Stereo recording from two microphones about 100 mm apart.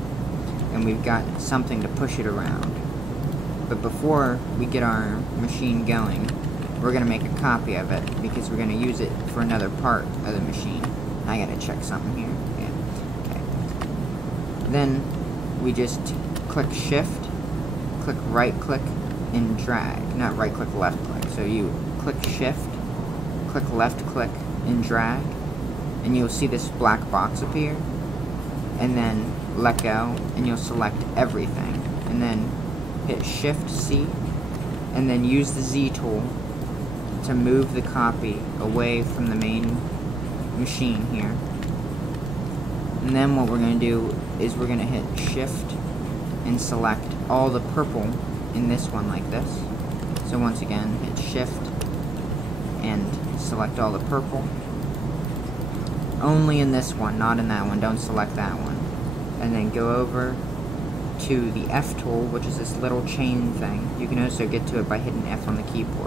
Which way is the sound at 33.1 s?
5° right (ahead or behind).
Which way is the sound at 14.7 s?
5° right (ahead or behind).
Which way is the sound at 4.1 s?
Centre (ahead or behind).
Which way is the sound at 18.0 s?
5° right (ahead or behind).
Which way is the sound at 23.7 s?
20° left (ahead or behind).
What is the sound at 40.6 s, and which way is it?
Speech, 5° right (ahead or behind).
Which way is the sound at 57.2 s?
Centre (ahead or behind).